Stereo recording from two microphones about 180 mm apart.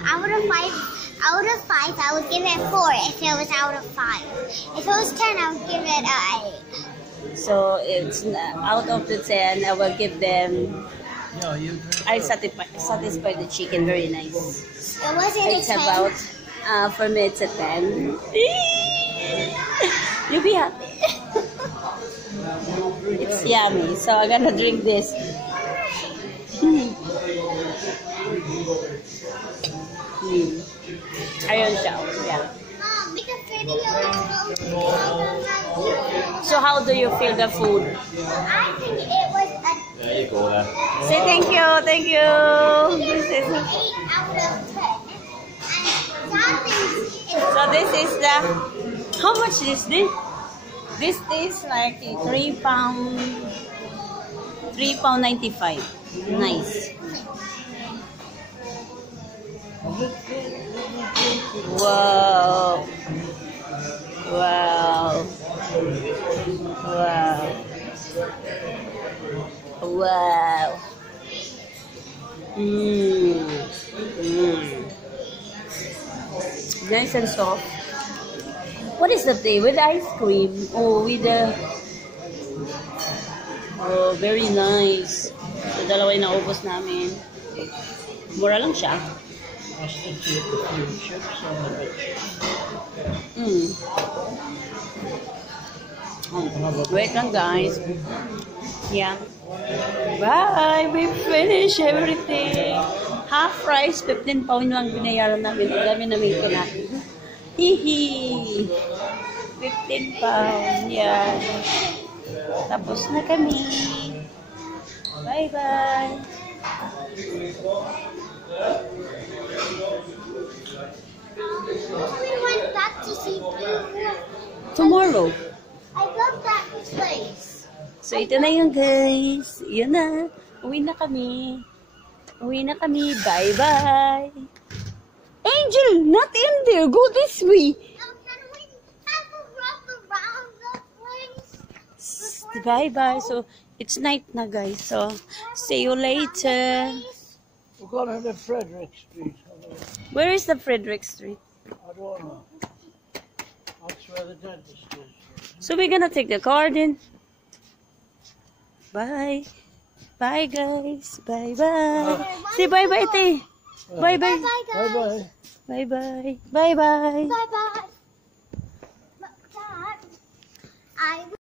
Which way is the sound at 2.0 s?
5° left (ahead or behind).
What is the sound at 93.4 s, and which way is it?
Speech, 35° left (ahead or behind).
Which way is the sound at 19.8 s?
10° left (ahead or behind).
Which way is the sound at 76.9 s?
15° left (ahead or behind).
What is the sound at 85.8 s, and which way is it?
A man's voice, 25° left (ahead or behind).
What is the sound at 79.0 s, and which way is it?
A woman's voice, 20° left (ahead or behind).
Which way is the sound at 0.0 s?
5° right (ahead or behind).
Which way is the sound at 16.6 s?
10° left (ahead or behind).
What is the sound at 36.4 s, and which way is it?
A woman's voice, 5° left (ahead or behind).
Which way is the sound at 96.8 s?
Centre (ahead or behind).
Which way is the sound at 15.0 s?
25° left (ahead or behind).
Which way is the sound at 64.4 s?
15° left (ahead or behind).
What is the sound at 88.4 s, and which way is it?
Speech, 35° left (ahead or behind).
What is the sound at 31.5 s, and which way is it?
A woman's voice, 5° left (ahead or behind).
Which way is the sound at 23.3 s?
25° left (ahead or behind).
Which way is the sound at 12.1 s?
Centre (ahead or behind).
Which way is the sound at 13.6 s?
Centre (ahead or behind).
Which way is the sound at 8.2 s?
Centre (ahead or behind).